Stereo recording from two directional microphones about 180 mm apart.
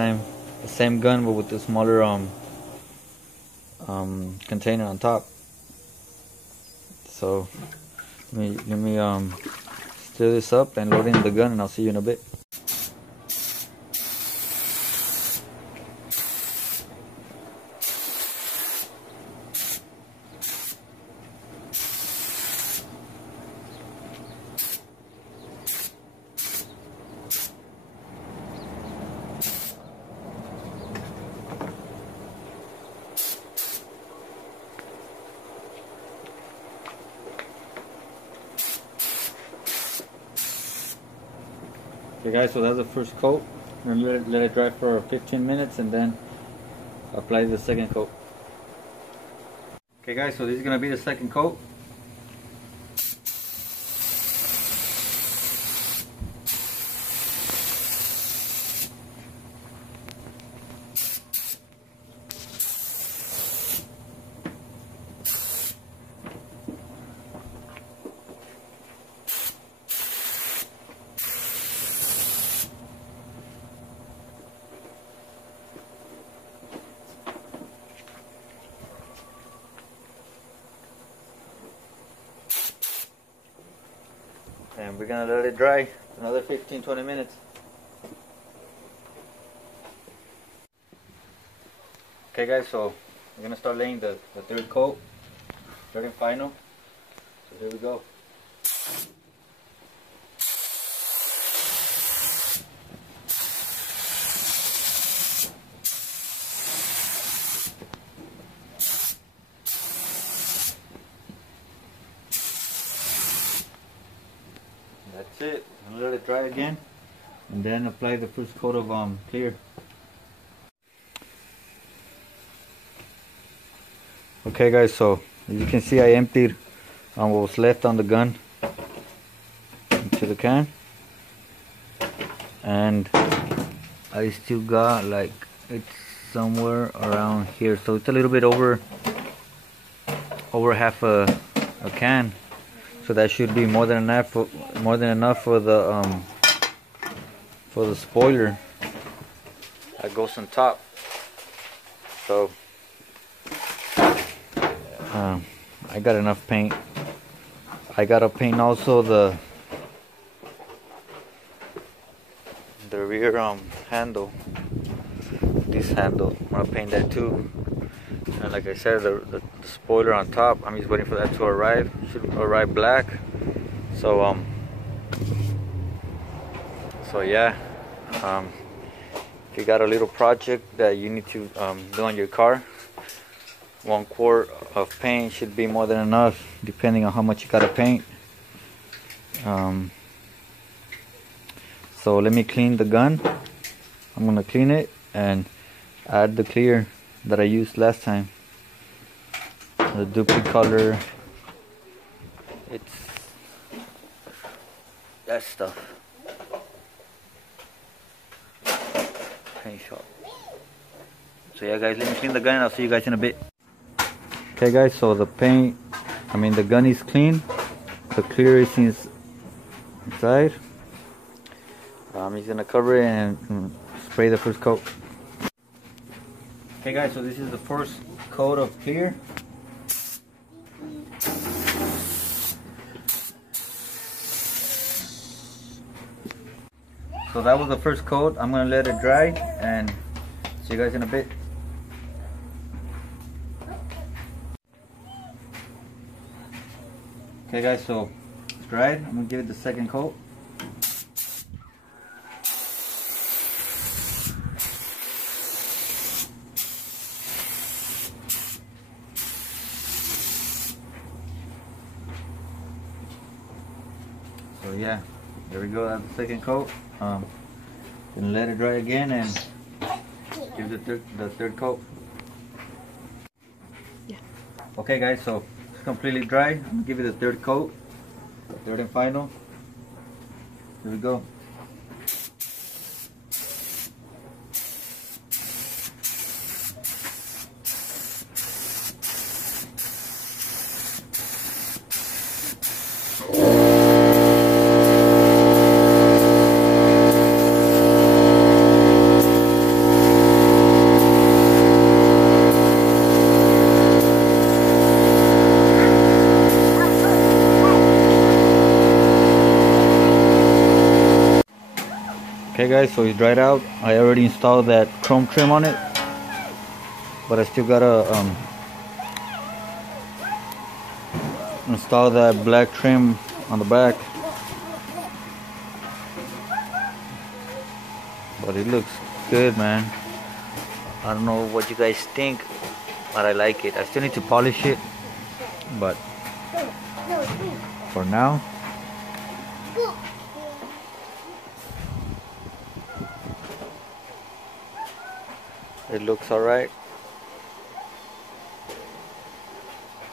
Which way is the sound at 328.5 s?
Centre (ahead or behind).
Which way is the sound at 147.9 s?
5° left (ahead or behind).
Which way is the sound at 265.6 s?
10° right (ahead or behind).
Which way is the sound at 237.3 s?
5° left (ahead or behind).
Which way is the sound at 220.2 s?
Centre (ahead or behind).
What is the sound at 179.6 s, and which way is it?
Speech, 10° left (ahead or behind).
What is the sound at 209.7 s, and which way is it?
Speech, 5° left (ahead or behind).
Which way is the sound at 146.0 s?
25° left (ahead or behind).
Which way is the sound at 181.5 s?
Centre (ahead or behind).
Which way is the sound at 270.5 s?
Centre (ahead or behind).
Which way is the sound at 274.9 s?
15° left (ahead or behind).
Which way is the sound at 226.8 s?
10° left (ahead or behind).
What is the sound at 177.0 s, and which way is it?
Speech, 5° left (ahead or behind).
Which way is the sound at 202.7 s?
5° right (ahead or behind).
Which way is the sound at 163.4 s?
Centre (ahead or behind).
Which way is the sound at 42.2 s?
40° right (ahead or behind).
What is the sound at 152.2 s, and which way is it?
Speech, centre (ahead or behind).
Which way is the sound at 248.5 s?
15° left (ahead or behind).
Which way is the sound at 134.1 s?
Centre (ahead or behind).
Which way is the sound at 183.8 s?
Centre (ahead or behind).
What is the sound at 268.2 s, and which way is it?
Speech, 35° left (ahead or behind).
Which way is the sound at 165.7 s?
Centre (ahead or behind).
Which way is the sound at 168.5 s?
Centre (ahead or behind).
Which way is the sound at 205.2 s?
5° left (ahead or behind).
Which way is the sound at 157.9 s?
Centre (ahead or behind).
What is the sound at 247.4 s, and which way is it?
Speech, 20° left (ahead or behind).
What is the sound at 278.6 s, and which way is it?
Speech, 35° left (ahead or behind).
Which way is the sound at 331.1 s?
5° right (ahead or behind).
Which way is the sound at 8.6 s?
5° left (ahead or behind).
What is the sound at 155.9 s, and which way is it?
Speech, centre (ahead or behind).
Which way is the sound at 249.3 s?
10° left (ahead or behind).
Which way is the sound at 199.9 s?
Centre (ahead or behind).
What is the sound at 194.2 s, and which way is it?
Speech, 5° left (ahead or behind).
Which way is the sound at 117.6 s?
45° right (ahead or behind).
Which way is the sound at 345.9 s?
5° left (ahead or behind).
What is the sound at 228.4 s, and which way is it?
Speech, 20° left (ahead or behind).